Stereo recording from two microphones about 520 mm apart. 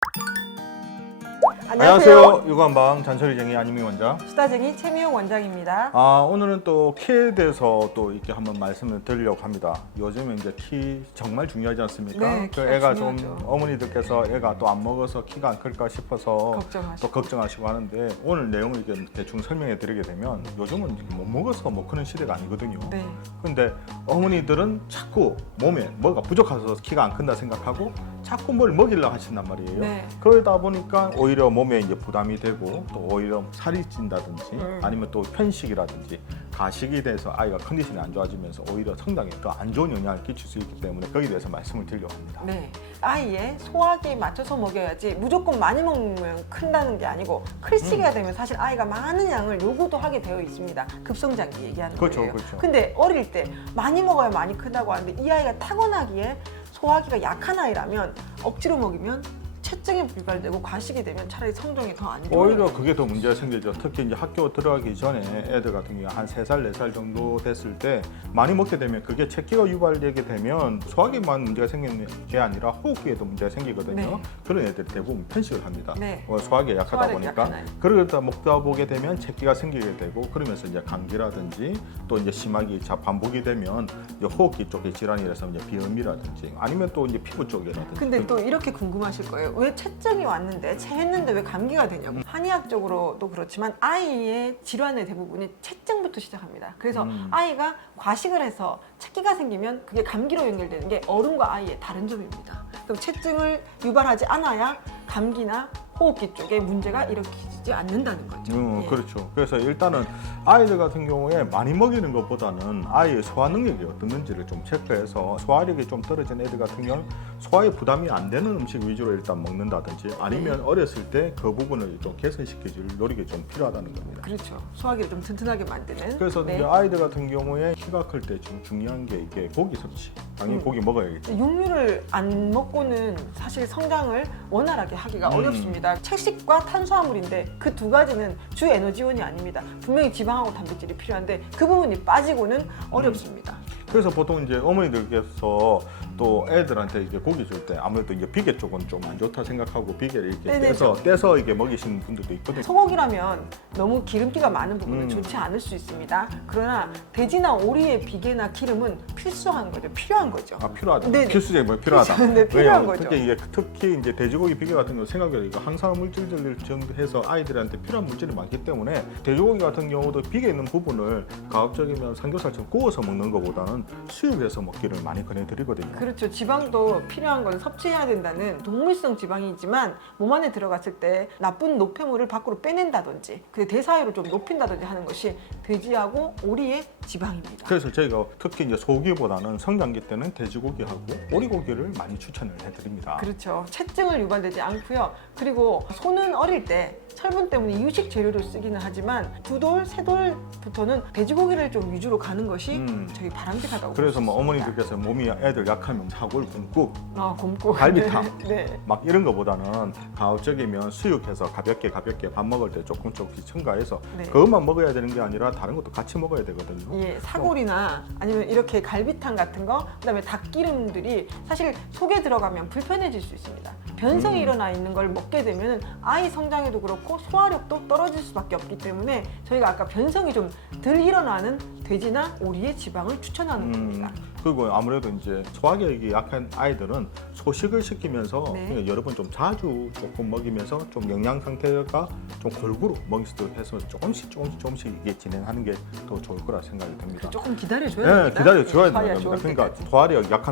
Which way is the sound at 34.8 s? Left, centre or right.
Left.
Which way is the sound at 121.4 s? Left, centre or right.
Left.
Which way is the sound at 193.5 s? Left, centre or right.
Right.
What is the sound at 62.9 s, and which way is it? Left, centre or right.
Speech, left.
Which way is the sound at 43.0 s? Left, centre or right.
Right.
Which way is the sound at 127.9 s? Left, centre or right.
Left.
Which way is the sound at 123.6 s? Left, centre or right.
Left.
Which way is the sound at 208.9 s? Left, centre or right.
Left.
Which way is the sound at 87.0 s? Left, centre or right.
Left.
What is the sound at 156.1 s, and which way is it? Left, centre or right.
Speech, right.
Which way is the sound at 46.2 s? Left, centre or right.
Right.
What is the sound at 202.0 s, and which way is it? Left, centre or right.
Speech, right.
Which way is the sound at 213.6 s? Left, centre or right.
Left.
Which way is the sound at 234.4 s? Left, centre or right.
Left.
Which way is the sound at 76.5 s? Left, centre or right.
Left.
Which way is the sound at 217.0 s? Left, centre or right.
Right.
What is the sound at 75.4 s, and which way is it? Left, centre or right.
Speech, left.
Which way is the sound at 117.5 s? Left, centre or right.
Left.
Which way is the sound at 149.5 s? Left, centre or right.
Left.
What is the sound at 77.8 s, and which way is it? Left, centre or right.
Speech, left.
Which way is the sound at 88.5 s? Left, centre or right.
Right.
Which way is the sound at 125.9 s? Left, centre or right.
Left.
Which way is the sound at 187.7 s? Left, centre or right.
Left.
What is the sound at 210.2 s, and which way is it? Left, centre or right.
Speech, left.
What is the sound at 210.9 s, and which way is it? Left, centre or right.
Speech, left.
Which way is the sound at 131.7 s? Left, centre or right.
Right.